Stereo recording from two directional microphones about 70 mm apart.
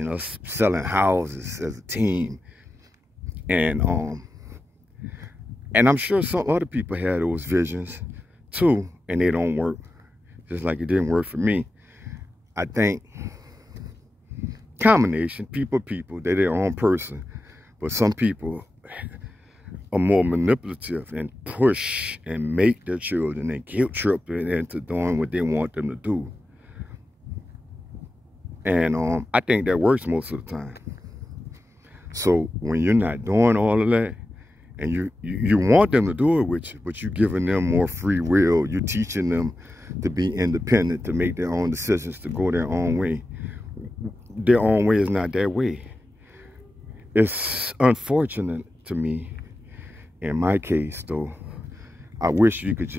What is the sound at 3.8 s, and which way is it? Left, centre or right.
Speech, right.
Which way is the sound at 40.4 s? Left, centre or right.
Right.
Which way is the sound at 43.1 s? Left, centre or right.
Right.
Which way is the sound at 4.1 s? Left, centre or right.
Right.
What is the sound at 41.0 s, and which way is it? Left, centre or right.
Speech, right.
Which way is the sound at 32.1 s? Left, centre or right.
Right.